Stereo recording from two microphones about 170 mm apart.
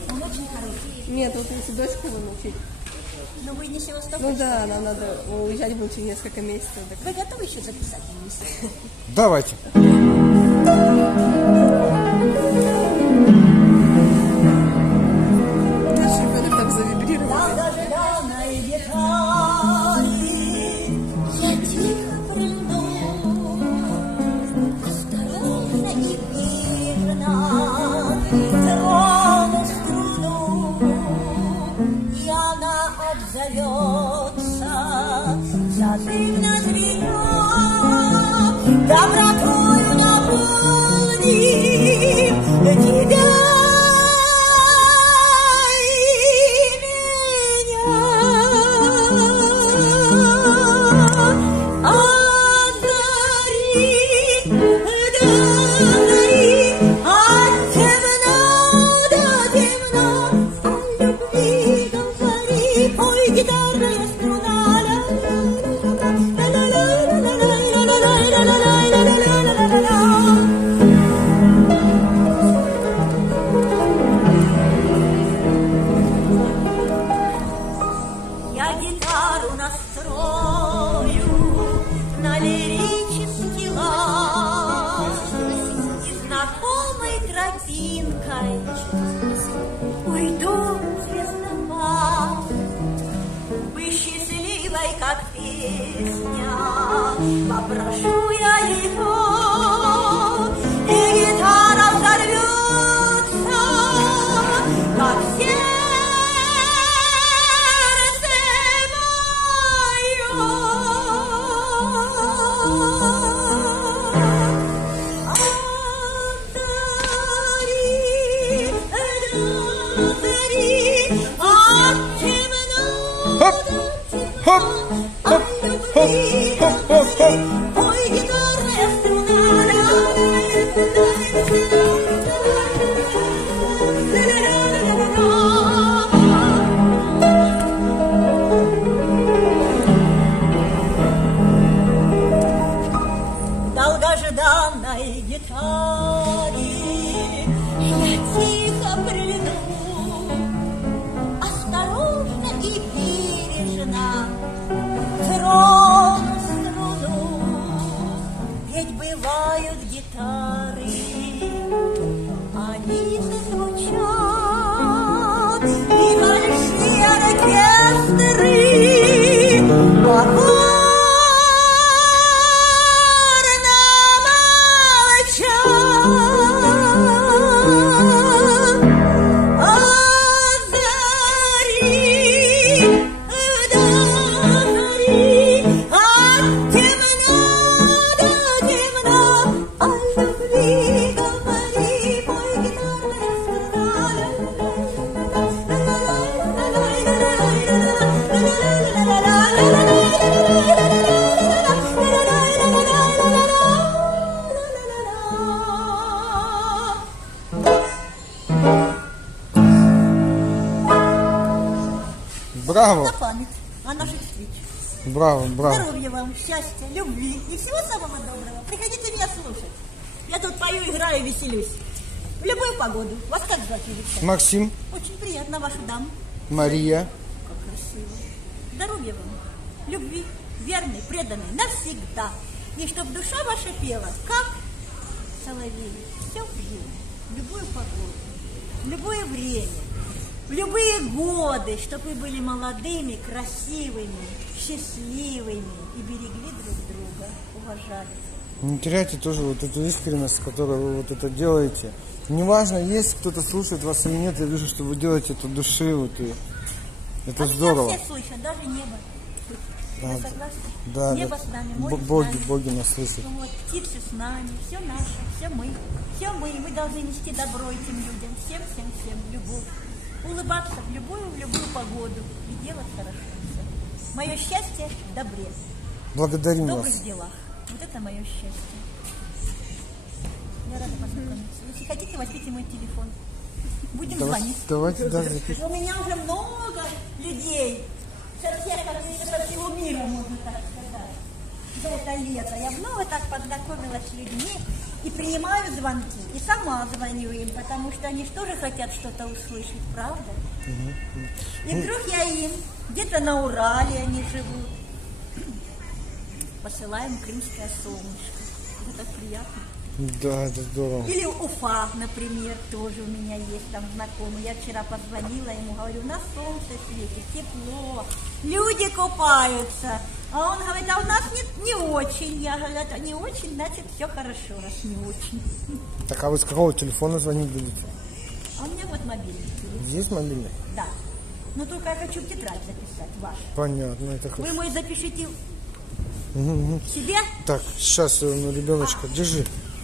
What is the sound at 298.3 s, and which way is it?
A woman's voice, 5° right (ahead or behind).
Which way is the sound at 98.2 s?
10° right (ahead or behind).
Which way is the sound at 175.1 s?
60° left (ahead or behind).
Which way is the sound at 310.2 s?
5° right (ahead or behind).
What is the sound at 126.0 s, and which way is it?
Music, 5° left (ahead or behind).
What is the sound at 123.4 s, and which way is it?
Music, 5° left (ahead or behind).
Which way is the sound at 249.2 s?
10° left (ahead or behind).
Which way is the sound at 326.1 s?
10° right (ahead or behind).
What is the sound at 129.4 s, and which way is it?
Music, 50° left (ahead or behind).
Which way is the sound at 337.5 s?
Centre (ahead or behind).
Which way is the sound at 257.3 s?
10° right (ahead or behind).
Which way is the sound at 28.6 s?
10° right (ahead or behind).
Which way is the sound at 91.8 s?
5° left (ahead or behind).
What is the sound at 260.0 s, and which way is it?
Speech, 15° left (ahead or behind).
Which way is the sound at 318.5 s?
10° right (ahead or behind).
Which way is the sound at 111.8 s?
15° left (ahead or behind).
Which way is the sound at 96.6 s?
5° left (ahead or behind).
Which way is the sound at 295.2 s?
15° right (ahead or behind).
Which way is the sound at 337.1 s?
10° right (ahead or behind).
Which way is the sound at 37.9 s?
15° left (ahead or behind).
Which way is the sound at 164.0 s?
10° left (ahead or behind).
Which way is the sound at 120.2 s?
45° left (ahead or behind).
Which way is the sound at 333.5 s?
10° right (ahead or behind).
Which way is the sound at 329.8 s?
15° right (ahead or behind).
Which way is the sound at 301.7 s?
10° right (ahead or behind).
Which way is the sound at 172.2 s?
Centre (ahead or behind).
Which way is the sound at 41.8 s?
20° right (ahead or behind).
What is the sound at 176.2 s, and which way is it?
Music, 20° left (ahead or behind).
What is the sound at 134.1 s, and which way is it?
Music, 60° left (ahead or behind).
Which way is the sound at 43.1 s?
20° left (ahead or behind).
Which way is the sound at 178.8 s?
50° left (ahead or behind).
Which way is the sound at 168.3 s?
60° left (ahead or behind).